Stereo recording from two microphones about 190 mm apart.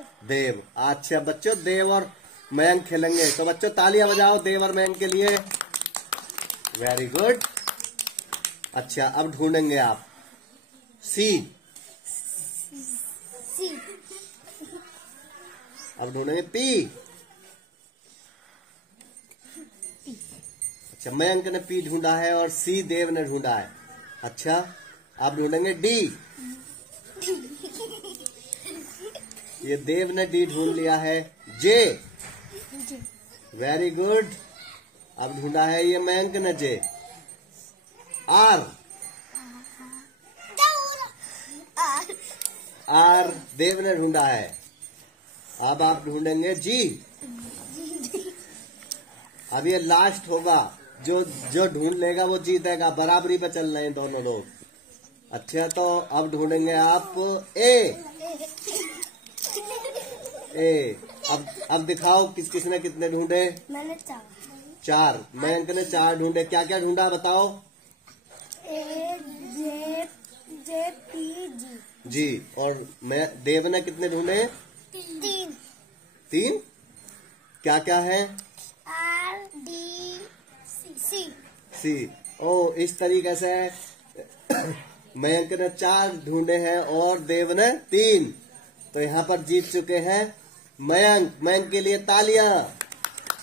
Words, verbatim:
देव। अच्छा बच्चों, देव और मयंक खेलेंगे, तो बच्चों तालियां बजाओ देव और मयंक के लिए। Very good. अच्छा अब ढूंढेंगे आप सी, अब ढूंढेंगे पी। अच्छा मयंक ने पी ढूंढा है और सी देव ने ढूंढा है। अच्छा आप ढूंढेंगे डी। ये देव ने डी ढूंढ लिया है। जे, वेरी गुड। अब ढूंढा है ये मयंक ने जे। आर, आर देव ने ढूंढा है। अब आप ढूंढेंगे जी। अब ये लास्ट होगा, जो जो ढूंढ लेगा वो जीतेगा। बराबरी पे चल रहे हैं दोनों लोग। अच्छा तो अब ढूंढेंगे आप ए। ए अब अब दिखाओ किस किसने कितने ढूंढे। मैंने चार। चार मयंक ने चार ढूंढे। क्या क्या ढूंढा बताओ। ए, जे, जे, पी, जी। जी। और मैं देव ने कितने ढूंढे। तीन। तीन क्या क्या है। आर, डी, सी। सी। ओ इस तरीके से मयंक ने चार ढूंढे हैं और देव ने तीन। तो यहाँ पर जीत चुके हैं मयंक। मयंक के लिए तालियां।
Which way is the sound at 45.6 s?
55° left (ahead or behind).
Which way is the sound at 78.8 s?
10° right (ahead or behind).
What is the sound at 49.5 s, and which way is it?
Speech, 50° left (ahead or behind).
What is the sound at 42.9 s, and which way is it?
Speech, 50° left (ahead or behind).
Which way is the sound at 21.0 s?
50° left (ahead or behind).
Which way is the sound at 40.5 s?
30° right (ahead or behind).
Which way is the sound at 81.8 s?
50° left (ahead or behind).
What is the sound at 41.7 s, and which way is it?
Music, 5° right (ahead or behind).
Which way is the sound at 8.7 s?
55° left (ahead or behind).